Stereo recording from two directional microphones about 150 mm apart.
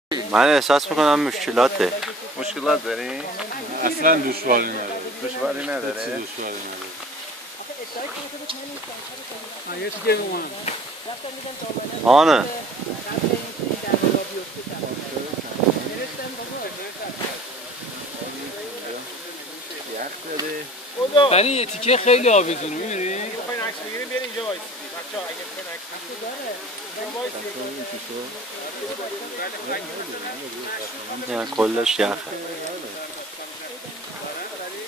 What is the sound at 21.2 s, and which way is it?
Speech, 40° left (ahead or behind).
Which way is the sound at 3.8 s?
70° right (ahead or behind).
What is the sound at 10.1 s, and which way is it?
Speech, 90° left.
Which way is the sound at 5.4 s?
5° right (ahead or behind).